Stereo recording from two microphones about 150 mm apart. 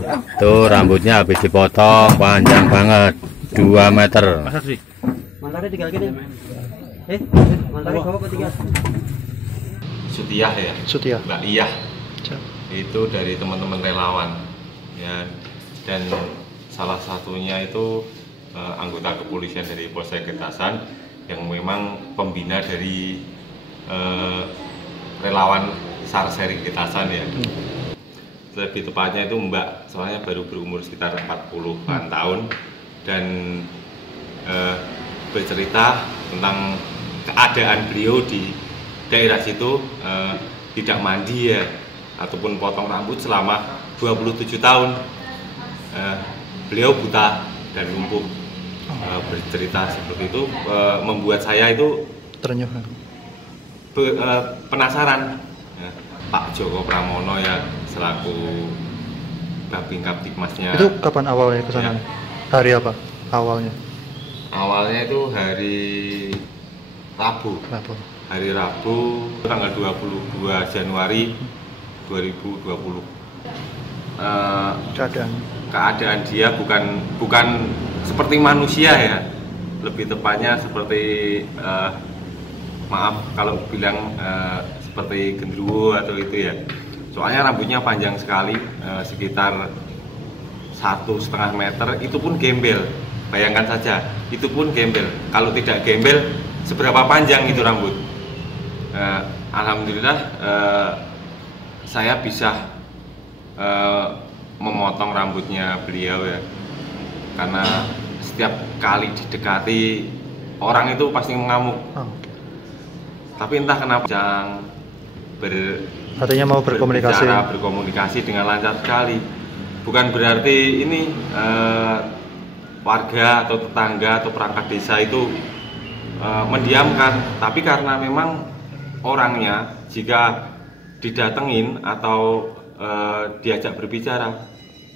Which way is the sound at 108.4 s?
10° left (ahead or behind).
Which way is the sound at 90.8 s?
15° left (ahead or behind).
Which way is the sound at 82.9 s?
15° left (ahead or behind).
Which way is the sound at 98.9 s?
10° left (ahead or behind).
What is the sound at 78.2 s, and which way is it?
Speech, 10° left (ahead or behind).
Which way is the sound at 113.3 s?
15° left (ahead or behind).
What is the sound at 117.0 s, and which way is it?
A man's voice, 5° left (ahead or behind).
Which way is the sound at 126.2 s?
15° left (ahead or behind).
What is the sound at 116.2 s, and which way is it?
A man's voice, 10° right (ahead or behind).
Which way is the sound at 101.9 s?
15° left (ahead or behind).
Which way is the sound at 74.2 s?
10° left (ahead or behind).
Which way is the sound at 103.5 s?
15° left (ahead or behind).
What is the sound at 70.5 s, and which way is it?
Speech, 15° left (ahead or behind).